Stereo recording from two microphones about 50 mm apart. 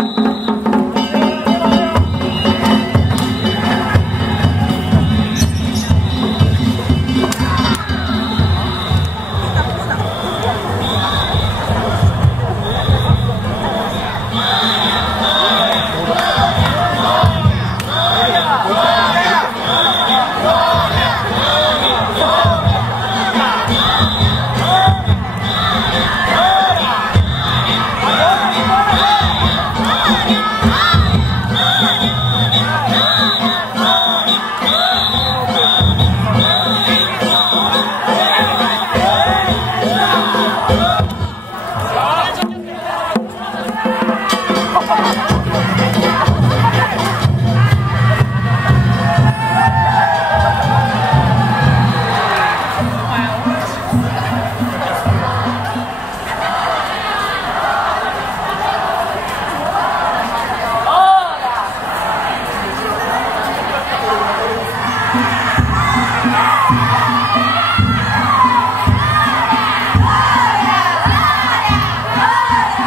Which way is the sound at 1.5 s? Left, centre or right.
Right.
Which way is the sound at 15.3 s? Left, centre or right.
Centre.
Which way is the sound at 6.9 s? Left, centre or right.
Centre.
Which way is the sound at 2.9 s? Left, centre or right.
Centre.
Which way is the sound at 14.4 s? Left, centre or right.
Centre.